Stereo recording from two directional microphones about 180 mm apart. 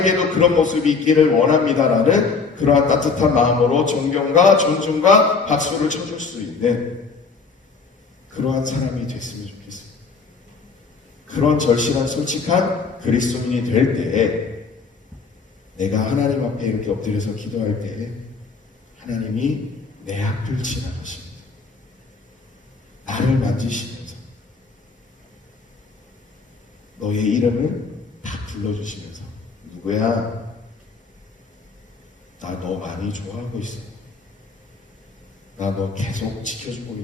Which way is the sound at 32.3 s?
45° left (ahead or behind).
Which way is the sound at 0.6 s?
45° left (ahead or behind).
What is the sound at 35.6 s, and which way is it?
A man's voice, 45° left (ahead or behind).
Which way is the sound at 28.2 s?
45° left (ahead or behind).